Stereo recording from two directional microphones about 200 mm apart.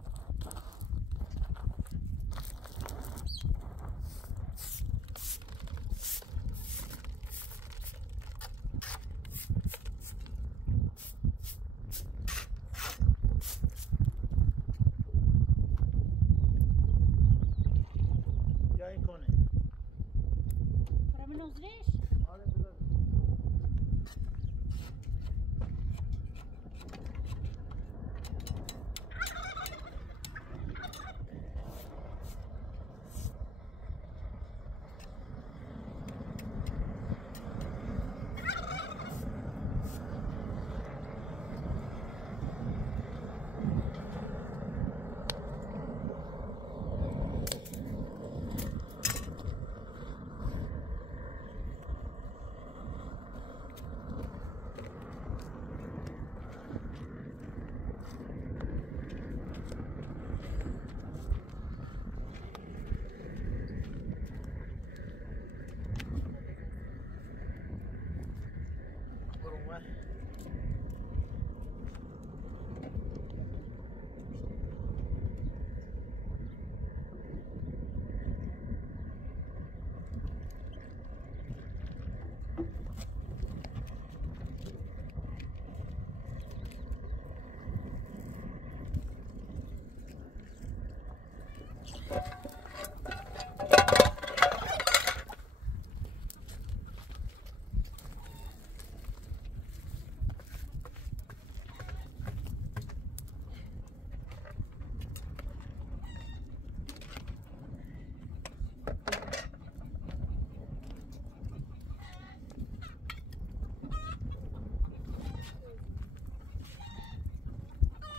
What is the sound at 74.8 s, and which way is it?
Vehicle, 30° right (ahead or behind).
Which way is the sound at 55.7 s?
5° left (ahead or behind).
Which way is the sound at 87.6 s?
35° right (ahead or behind).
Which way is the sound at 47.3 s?
20° right (ahead or behind).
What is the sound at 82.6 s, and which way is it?
Vehicle, centre (ahead or behind).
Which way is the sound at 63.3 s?
55° right (ahead or behind).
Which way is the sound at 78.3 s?
40° right (ahead or behind).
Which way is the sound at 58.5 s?
Centre (ahead or behind).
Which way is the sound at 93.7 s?
5° left (ahead or behind).